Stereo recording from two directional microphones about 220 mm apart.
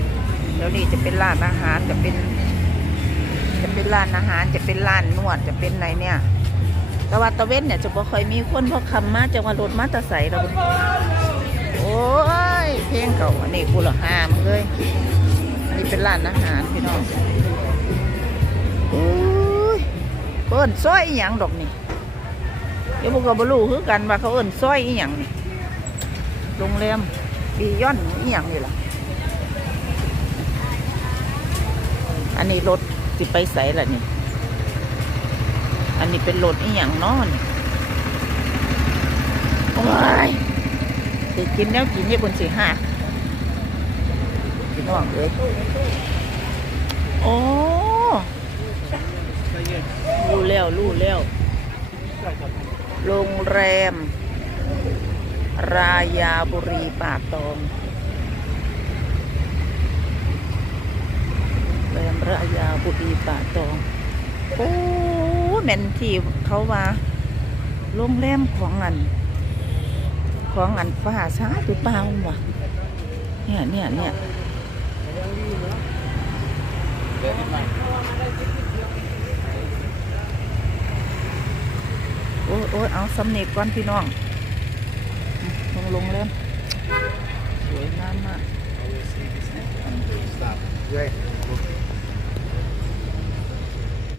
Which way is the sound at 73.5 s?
20° right (ahead or behind).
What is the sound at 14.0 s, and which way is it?
Speech, 5° right (ahead or behind).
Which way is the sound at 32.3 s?
15° right (ahead or behind).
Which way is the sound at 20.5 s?
15° right (ahead or behind).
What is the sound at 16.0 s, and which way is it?
Speech, 20° right (ahead or behind).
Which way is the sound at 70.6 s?
10° right (ahead or behind).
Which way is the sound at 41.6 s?
10° right (ahead or behind).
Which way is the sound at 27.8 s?
15° right (ahead or behind).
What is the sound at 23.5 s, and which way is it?
Speech, centre (ahead or behind).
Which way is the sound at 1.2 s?
Centre (ahead or behind).